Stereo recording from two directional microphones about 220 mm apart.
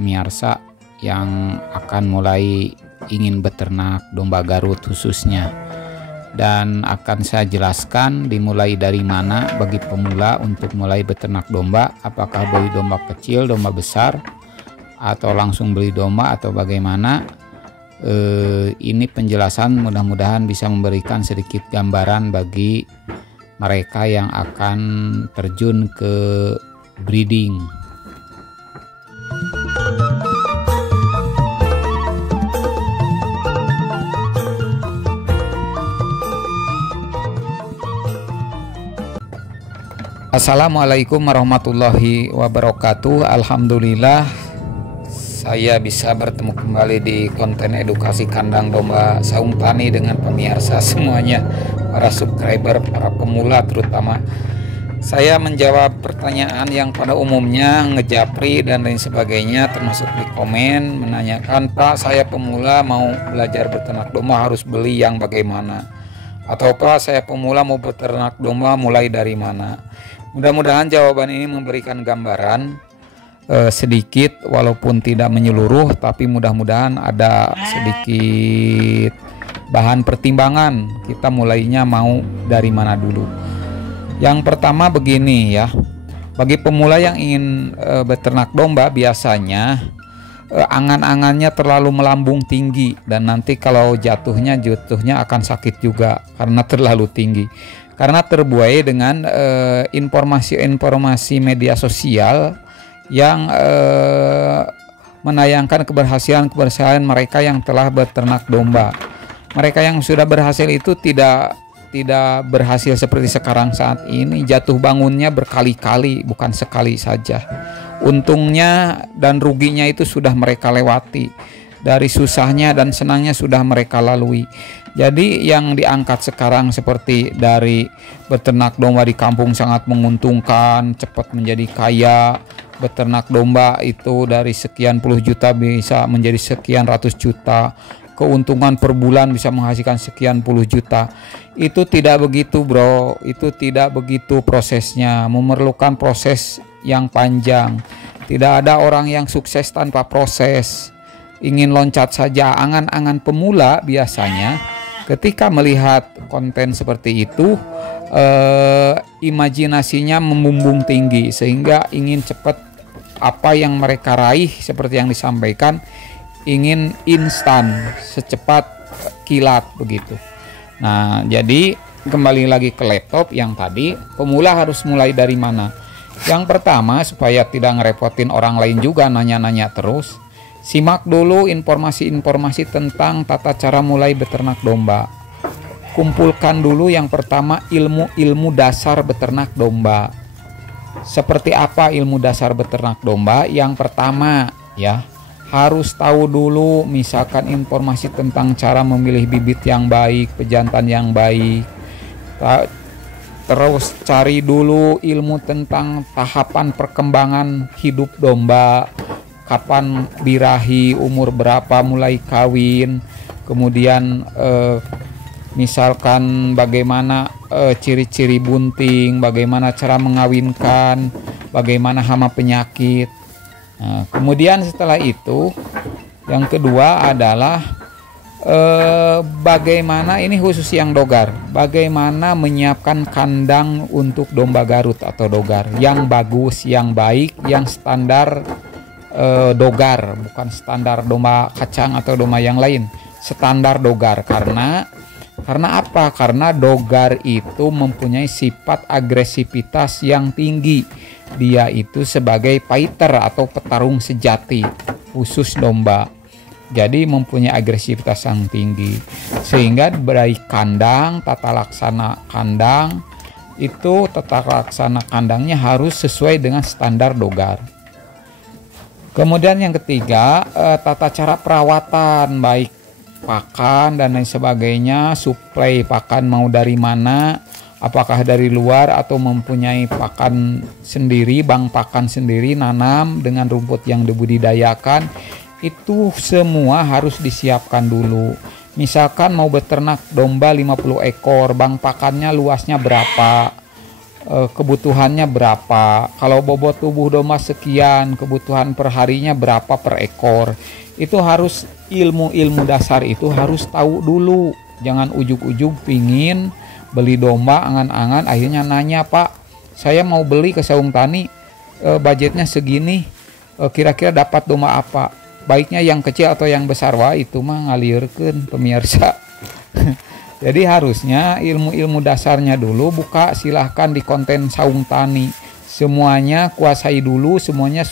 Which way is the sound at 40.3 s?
50° left (ahead or behind).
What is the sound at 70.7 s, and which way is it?
Speech, 50° left (ahead or behind).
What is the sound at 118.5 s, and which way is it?
Speech, 45° left (ahead or behind).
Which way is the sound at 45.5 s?
50° left (ahead or behind).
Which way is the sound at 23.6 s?
40° left (ahead or behind).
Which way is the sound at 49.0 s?
45° left (ahead or behind).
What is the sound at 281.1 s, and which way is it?
Speech, 40° left (ahead or behind).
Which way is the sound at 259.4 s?
35° left (ahead or behind).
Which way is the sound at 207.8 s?
25° left (ahead or behind).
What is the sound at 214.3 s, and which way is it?
Speech, 40° left (ahead or behind).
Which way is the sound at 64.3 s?
45° left (ahead or behind).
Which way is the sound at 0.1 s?
40° left (ahead or behind).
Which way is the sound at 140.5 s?
45° left (ahead or behind).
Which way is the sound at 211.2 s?
40° left (ahead or behind).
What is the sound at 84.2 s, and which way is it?
Speech, 40° left (ahead or behind).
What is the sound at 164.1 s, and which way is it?
Speech, 45° left (ahead or behind).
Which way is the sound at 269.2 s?
30° left (ahead or behind).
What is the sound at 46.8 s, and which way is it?
Speech, 50° left (ahead or behind).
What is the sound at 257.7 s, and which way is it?
Speech, 40° left (ahead or behind).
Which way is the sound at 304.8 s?
35° left (ahead or behind).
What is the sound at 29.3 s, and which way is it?
Music, centre (ahead or behind).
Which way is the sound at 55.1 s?
45° left (ahead or behind).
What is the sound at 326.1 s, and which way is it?
Speech, 40° left (ahead or behind).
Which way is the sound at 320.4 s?
35° left (ahead or behind).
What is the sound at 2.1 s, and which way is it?
Speech, 45° left (ahead or behind).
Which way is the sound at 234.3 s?
40° left (ahead or behind).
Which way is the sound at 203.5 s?
45° left (ahead or behind).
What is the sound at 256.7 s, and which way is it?
Speech, 35° left (ahead or behind).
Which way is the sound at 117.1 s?
45° left (ahead or behind).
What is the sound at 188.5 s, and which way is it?
Speech, 35° left (ahead or behind).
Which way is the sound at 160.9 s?
45° left (ahead or behind).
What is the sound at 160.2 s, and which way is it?
Speech, 30° left (ahead or behind).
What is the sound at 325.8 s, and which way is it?
Speech, 25° left (ahead or behind).